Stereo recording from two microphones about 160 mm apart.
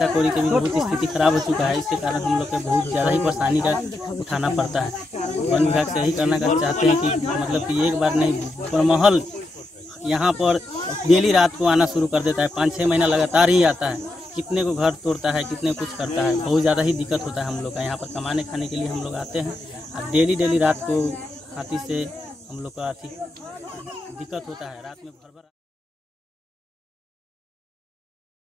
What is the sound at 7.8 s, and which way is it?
Speech, 5° right (ahead or behind).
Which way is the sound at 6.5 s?
45° left (ahead or behind).